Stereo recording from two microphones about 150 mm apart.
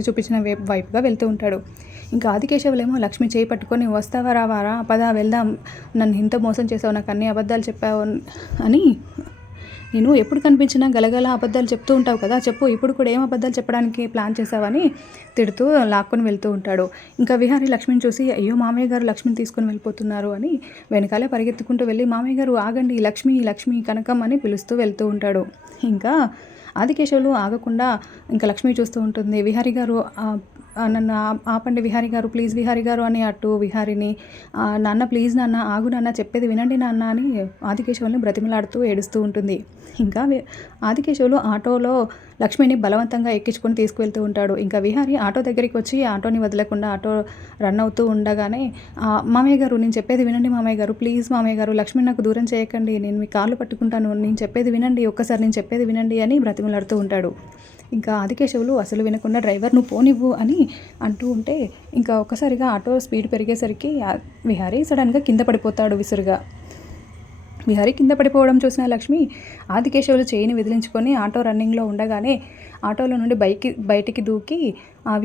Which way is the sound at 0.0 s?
20° left (ahead or behind).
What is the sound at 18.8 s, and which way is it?
A woman's voice, 20° left (ahead or behind).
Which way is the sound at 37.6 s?
20° left (ahead or behind).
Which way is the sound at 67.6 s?
25° left (ahead or behind).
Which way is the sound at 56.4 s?
20° left (ahead or behind).